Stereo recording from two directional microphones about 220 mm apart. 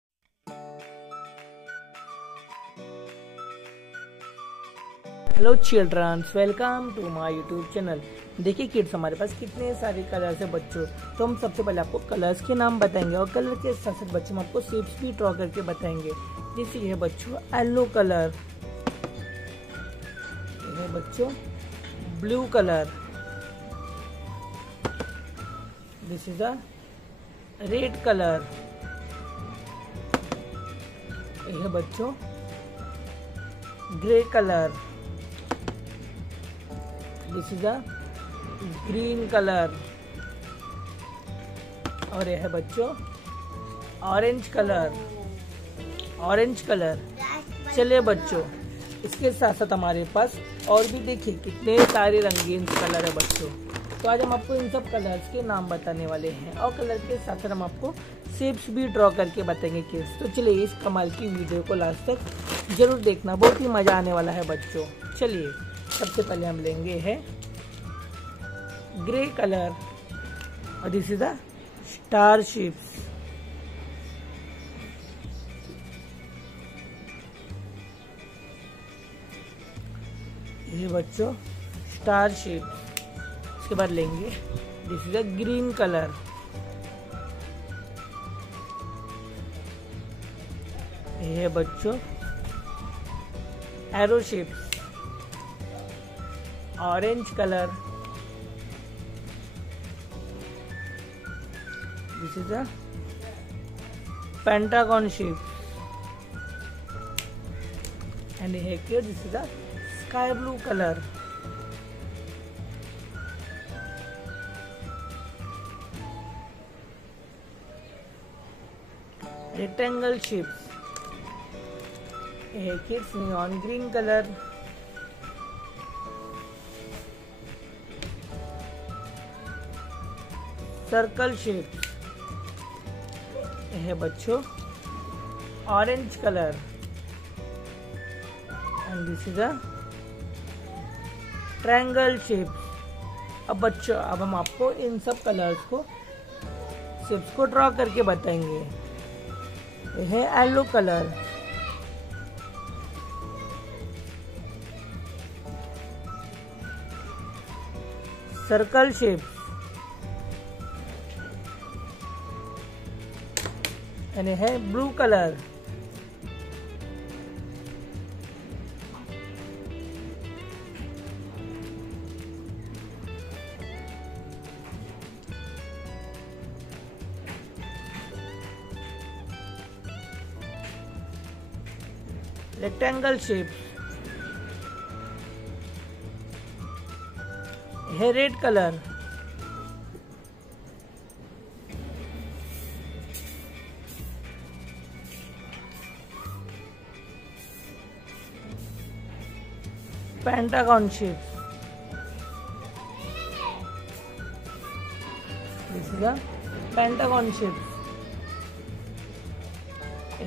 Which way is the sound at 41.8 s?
5° right (ahead or behind).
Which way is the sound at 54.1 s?
25° right (ahead or behind).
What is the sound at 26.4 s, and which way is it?
Speech, 15° right (ahead or behind).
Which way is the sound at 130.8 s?
5° left (ahead or behind).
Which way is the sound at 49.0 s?
20° left (ahead or behind).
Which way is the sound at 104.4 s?
Centre (ahead or behind).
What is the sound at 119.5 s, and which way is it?
Speech, centre (ahead or behind).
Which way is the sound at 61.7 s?
30° right (ahead or behind).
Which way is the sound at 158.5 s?
10° left (ahead or behind).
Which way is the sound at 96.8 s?
10° right (ahead or behind).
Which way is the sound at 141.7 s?
10° left (ahead or behind).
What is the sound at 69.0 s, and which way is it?
Speech, 5° right (ahead or behind).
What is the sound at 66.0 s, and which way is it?
Speech, 15° left (ahead or behind).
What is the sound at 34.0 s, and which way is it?
Speech, 5° left (ahead or behind).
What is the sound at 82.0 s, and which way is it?
Speech, centre (ahead or behind).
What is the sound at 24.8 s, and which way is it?
Music, 5° right (ahead or behind).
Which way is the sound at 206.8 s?
30° right (ahead or behind).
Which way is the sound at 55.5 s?
15° right (ahead or behind).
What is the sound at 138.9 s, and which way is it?
Speech, centre (ahead or behind).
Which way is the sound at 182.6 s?
Centre (ahead or behind).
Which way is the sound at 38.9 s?
10° right (ahead or behind).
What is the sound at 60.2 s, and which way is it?
Speech, 20° right (ahead or behind).